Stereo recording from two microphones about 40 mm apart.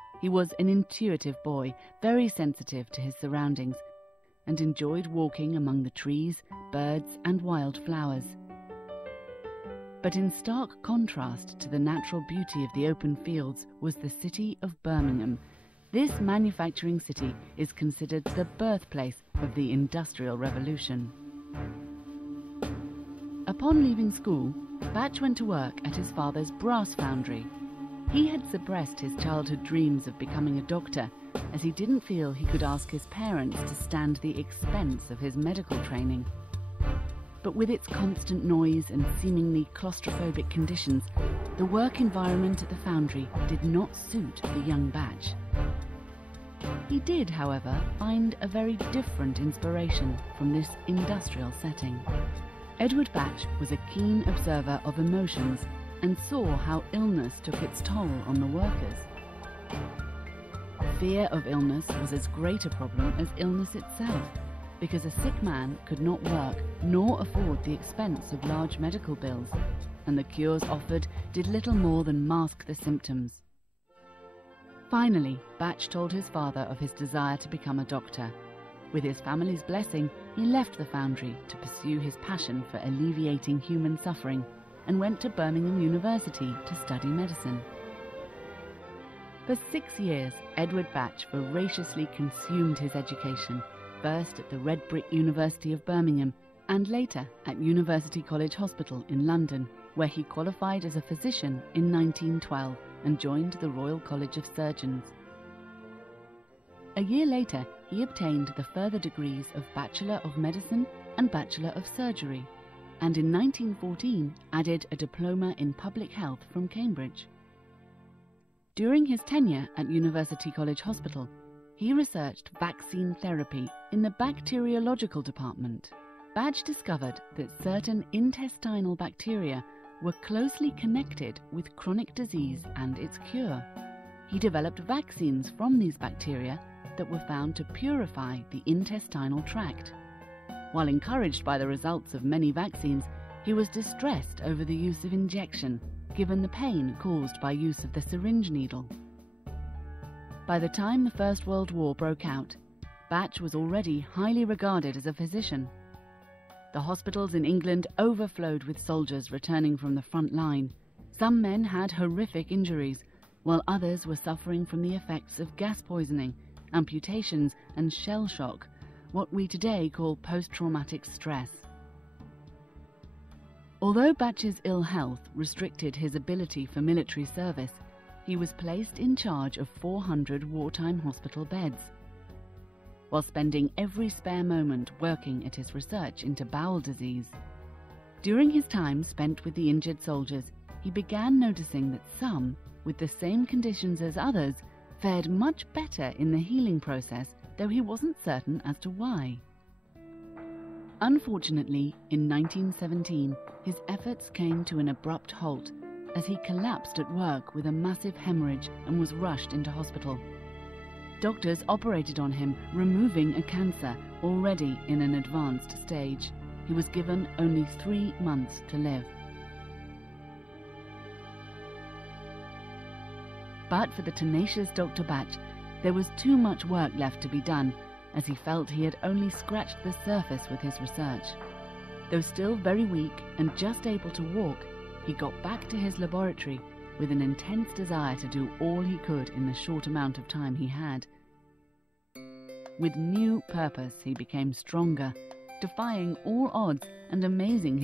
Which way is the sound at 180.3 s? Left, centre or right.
Right.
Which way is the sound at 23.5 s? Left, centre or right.
Right.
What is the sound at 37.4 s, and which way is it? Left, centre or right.
Speech, right.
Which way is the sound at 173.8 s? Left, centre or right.
Right.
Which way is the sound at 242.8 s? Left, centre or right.
Right.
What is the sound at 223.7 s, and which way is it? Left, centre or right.
Speech, right.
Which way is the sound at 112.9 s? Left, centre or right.
Right.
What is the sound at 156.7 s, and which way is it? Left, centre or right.
Speech, right.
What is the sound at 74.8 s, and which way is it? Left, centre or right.
Speech, right.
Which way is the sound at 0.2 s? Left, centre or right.
Right.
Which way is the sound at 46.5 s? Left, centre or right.
Right.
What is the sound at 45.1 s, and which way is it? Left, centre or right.
Music, right.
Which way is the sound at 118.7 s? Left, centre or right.
Right.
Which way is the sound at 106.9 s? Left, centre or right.
Right.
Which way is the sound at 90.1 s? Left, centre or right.
Right.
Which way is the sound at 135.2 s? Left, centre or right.
Right.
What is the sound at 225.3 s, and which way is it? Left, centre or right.
Speech, right.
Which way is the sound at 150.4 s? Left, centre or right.
Right.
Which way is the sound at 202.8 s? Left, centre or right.
Right.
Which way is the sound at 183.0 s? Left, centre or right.
Right.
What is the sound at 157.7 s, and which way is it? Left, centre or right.
A woman's voice, right.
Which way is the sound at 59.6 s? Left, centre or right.
Right.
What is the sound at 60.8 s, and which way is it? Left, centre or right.
Speech, right.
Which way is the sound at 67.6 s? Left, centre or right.
Right.